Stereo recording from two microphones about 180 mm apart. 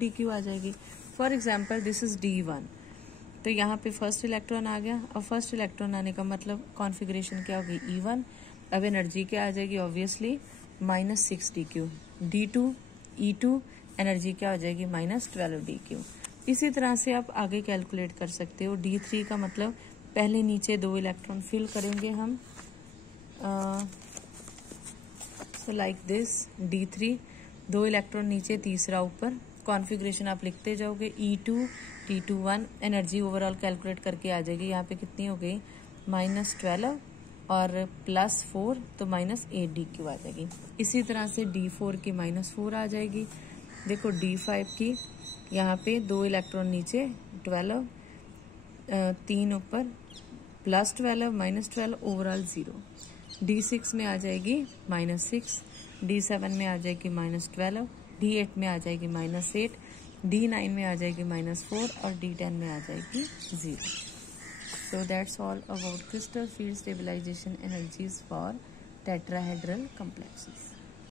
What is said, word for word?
D Q आ जाएगी। For example this is D one, तो यहाँ पे फर्स्ट इलेक्ट्रॉन आ गया, और फर्स्ट इलेक्ट्रॉन आने का मतलब कॉन्फ़िगरेशन क्या होगी, ई वन। अब एनर्जी क्या आ जाएगी, obviously minus six D Q. D to E to energy क्या हो जाएगी, माइनस ट्वेल्व डी क्यू। इसी तरह से आप आगे कैलकुलेट कर सकते हो। डी थ्री का मतलब पहले नीचे दो इलेक्ट्रॉन फिल करेंगे हम, so like this D three, दो इलेक्ट्रॉन नीचे तीसरा ऊपर, कॉन्फ़िगरेशन आप लिखते जाओगे ई to T to one, energy overall calculate करके आ जाएगी। यहाँ पे कितनी हो गई, माइनस ट्वेल्व और प्लस फोर, तो माइनस एट डी क्यू आ जाएगी। इसी तरह से डी फोर की माइनस फोर आ जाएगी। देखो डी फाइव की यहाँ पे दो इलेक्ट्रॉन नीचे ट्वेल्व, तीन ऊपर, plus twelve minus twelve, overall zero. D six में आ जाएगी माइनस सिक्स, डी सेवन में आ जाएगी माइनस ट्वेल्व, डी एट में आ जाएगी माइनस एट, डी नाइन में आ जाएगी माइनस फोर, और डी टेन में आ जाएगी zero. So that's all about crystal field stabilization energies for tetrahedral complexes.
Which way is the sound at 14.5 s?
40° right (ahead or behind).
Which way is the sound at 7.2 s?
5° left (ahead or behind).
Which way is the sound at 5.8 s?
5° left (ahead or behind).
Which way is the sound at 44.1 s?
40° right (ahead or behind).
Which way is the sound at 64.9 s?
15° left (ahead or behind).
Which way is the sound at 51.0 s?
40° right (ahead or behind).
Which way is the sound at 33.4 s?
10° left (ahead or behind).